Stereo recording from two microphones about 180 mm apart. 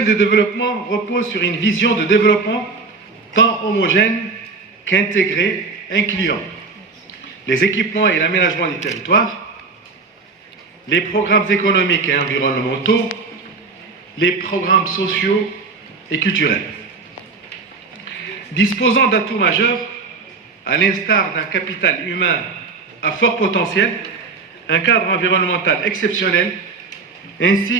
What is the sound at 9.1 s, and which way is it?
A man's voice, 70° left (ahead or behind).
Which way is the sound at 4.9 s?
90° left.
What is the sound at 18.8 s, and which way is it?
A man's voice, 85° left.